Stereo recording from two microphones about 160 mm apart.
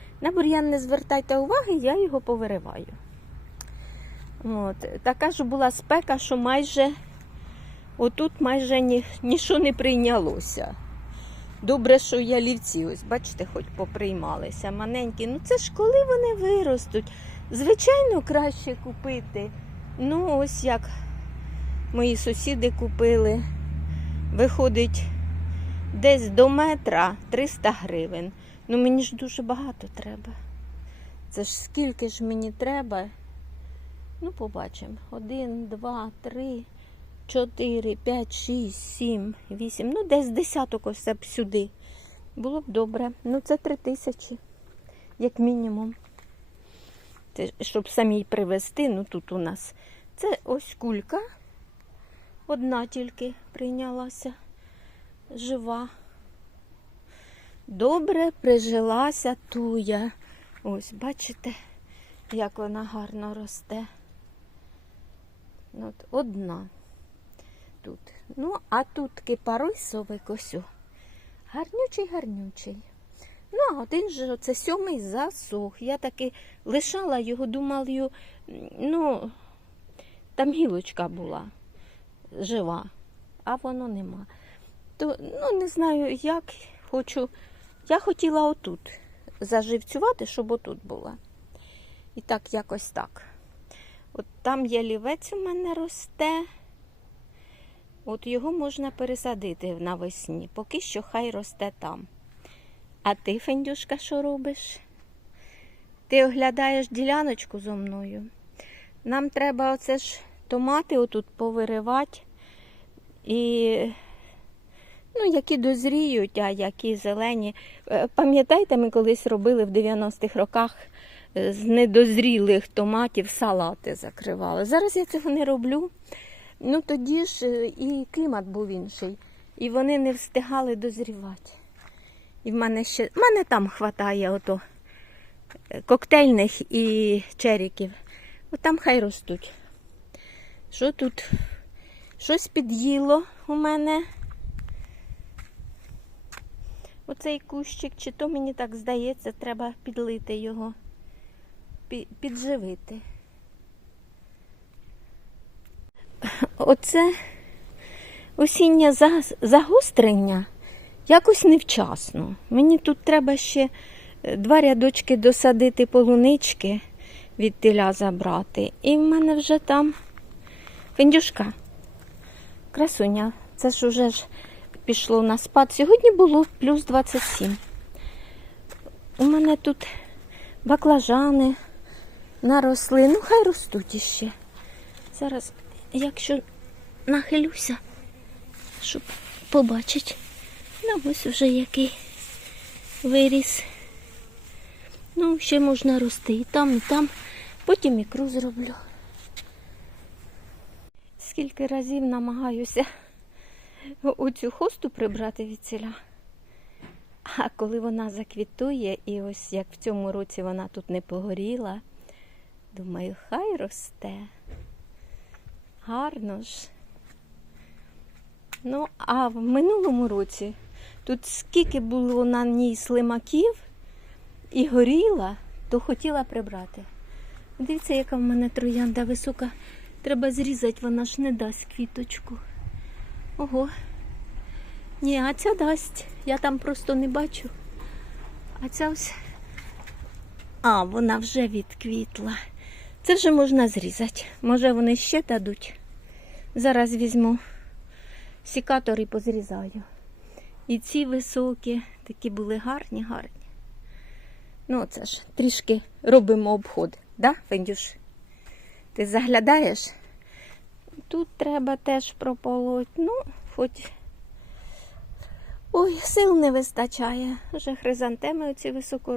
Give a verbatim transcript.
На бур'ян не звертайте уваги, я його повириваю. От. Така ж була спека, що майже отут майже ні, нічого не прийнялося. Добре, що ялівці, ось, бачите, хоч поприймалися маленькі. Ну це ж коли вони виростуть? Звичайно, краще купити. Ну, ось як мої сусіди купили. Виходить десь до метра триста гривень. Ну, мені ж дуже багато треба. Це ж скільки ж мені треба? Ну, побачимо. Один, два, три, чотири, п'ять, шість, сім, вісім. Ну, десь десяток ось б сюди. Було б добре. Ну, це три тисячі, як мінімум. Це, щоб самій привезти, ну, тут у нас. Це ось кулька. Одна тільки прийнялася. Жива. Добре прижилася туя. Ось, бачите, як вона гарно росте. От одна тут. Ну, а тут кипарисовик ось. Гарнючий-гарнючий. Ну, а один же, оце сьомий, засох. Я таки лишала його, думала, ну, там гілочка була жива, а воно нема. То, ну, не знаю, як хочу. Я хотіла отут заживцювати, щоб отут була. І так, якось так. От там ялівець у мене росте. От його можна пересадити навесні. Поки що хай росте там. А ти, Фендюшка, що робиш? Ти оглядаєш діляночку зо мною. Нам треба оце ж томати отут повиривати. І, ну, які дозріють, а які зелені. Пам'ятаєте, ми колись робили в дев'яностих роках з недозрілих томатів салати закривали. Зараз я цього не роблю. Ну, тоді ж і клімат був інший. І вони не встигали дозрівати. І в мене ще, в мене там хватає ото коктейльних і черіків. От там хай ростуть. Що тут? Щось під'їло у мене. Оцей кущик, чи то мені так здається, треба підлити його, підживити. Оце осіннє загострення якось невчасно. Мені тут треба ще два рядочки досадити полунички, від теля забрати. І в мене вже там Фендюшка, красуня, це ж уже ж пішло на спад. Сьогодні було плюс двадцять сім. У мене тут баклажани наросли. Ну, хай ростуть іще. Зараз, якщо нахилюся, щоб побачити. Ну, ось вже який виріс. Ну, ще можна рости і там, і там. Потім ікру зроблю. Скільки разів намагаюся оцю хосту прибрати від ціля. А коли вона заквітує, і ось як в цьому році вона тут не погоріла, думаю, хай росте. Гарно ж. Ну, а в минулому році тут скільки було на ній слимаків і горіла, то хотіла прибрати. Дивіться, яка в мене троянда висока. Треба зрізати, вона ж не дасть квіточку. Ого. Ні, а ця дасть. Я там просто не бачу. А ця ось... А, вона вже відквітла. Це вже можна зрізати. Може вони ще дадуть. Зараз візьму сікатор і позрізаю. І ці високі, такі були гарні, гарні. Ну, це ж трішки робимо обход. Да, Фендюш? Ти заглядаєш? Тут треба теж прополоть. Ну, хоч... Ой, сил не вистачає. Вже хризантеми оці високо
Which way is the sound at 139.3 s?
40° left (ahead or behind).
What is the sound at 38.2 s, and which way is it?
A woman's voice, 20° left (ahead or behind).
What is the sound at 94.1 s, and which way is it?
Speech, centre (ahead or behind).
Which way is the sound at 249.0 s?
15° right (ahead or behind).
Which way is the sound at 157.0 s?
10° left (ahead or behind).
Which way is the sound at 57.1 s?
Centre (ahead or behind).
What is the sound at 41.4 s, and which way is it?
A woman's voice, 25° left (ahead or behind).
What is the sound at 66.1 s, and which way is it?
Speech, 15° left (ahead or behind).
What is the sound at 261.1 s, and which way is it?
A woman's voice, centre (ahead or behind).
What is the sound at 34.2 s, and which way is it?
A woman's voice, 30° left (ahead or behind).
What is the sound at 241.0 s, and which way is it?
Speech, 10° right (ahead or behind).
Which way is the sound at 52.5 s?
10° left (ahead or behind).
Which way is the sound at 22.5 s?
5° left (ahead or behind).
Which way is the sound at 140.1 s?
20° left (ahead or behind).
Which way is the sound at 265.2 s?
20° left (ahead or behind).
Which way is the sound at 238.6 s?
5° left (ahead or behind).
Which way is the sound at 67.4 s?
15° left (ahead or behind).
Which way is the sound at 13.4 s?
5° left (ahead or behind).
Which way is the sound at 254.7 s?
15° left (ahead or behind).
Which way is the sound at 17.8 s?
10° left (ahead or behind).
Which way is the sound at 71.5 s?
10° left (ahead or behind).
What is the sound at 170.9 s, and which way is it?
Speech, 5° left (ahead or behind).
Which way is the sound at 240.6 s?
5° left (ahead or behind).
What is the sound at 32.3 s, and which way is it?
A woman's voice, 35° left (ahead or behind).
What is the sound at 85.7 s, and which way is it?
A woman's voice, 10° left (ahead or behind).